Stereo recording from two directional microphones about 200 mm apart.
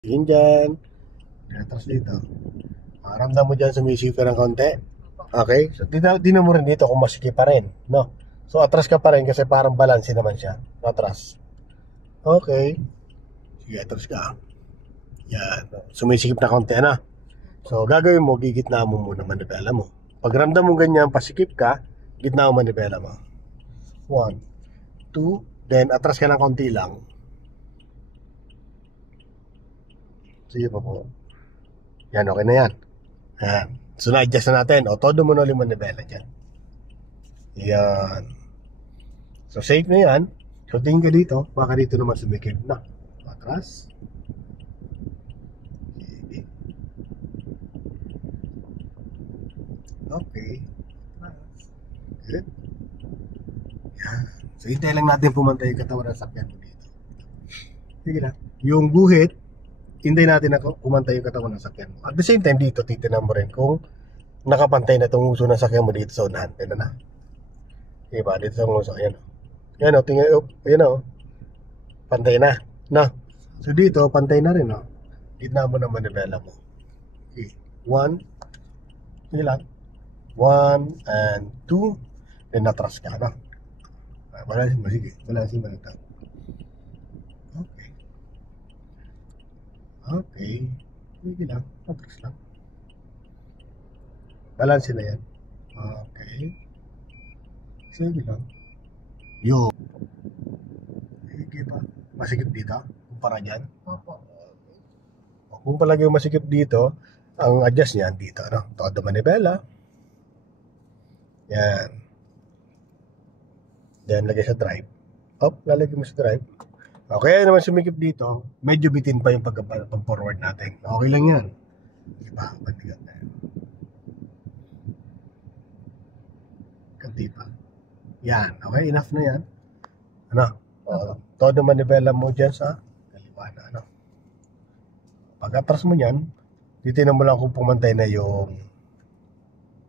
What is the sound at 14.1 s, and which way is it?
A man's voice, 30° right (ahead or behind).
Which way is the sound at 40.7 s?
40° right (ahead or behind).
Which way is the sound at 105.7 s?
60° right (ahead or behind).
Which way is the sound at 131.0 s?
50° right (ahead or behind).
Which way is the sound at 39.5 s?
60° right (ahead or behind).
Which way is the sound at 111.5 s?
60° right (ahead or behind).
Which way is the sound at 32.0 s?
15° right (ahead or behind).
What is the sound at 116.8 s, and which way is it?
Speech, 60° right (ahead or behind).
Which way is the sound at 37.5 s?
55° right (ahead or behind).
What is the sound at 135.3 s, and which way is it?
A man's voice, 60° right (ahead or behind).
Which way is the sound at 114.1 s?
55° right (ahead or behind).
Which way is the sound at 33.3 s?
35° right (ahead or behind).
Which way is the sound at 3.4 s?
30° right (ahead or behind).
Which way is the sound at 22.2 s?
40° right (ahead or behind).